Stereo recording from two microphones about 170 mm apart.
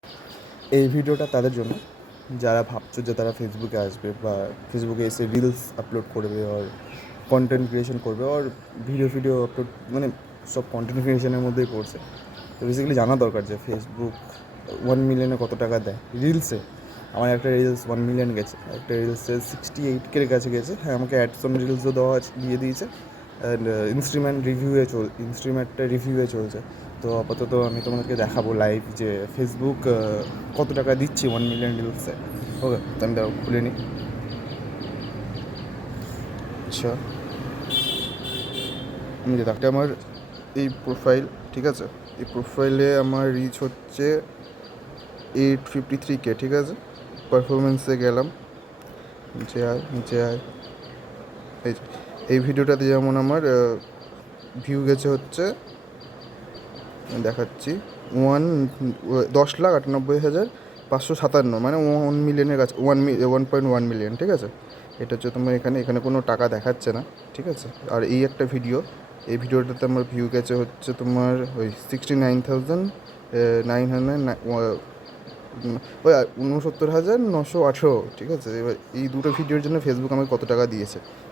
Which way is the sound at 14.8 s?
15° left (ahead or behind).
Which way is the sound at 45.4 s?
5° right (ahead or behind).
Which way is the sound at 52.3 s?
5° right (ahead or behind).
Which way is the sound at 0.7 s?
25° left (ahead or behind).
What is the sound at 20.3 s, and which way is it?
Speech, 15° left (ahead or behind).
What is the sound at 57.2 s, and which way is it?
Speech, 5° right (ahead or behind).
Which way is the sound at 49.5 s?
5° right (ahead or behind).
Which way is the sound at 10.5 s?
15° left (ahead or behind).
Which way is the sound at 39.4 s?
5° left (ahead or behind).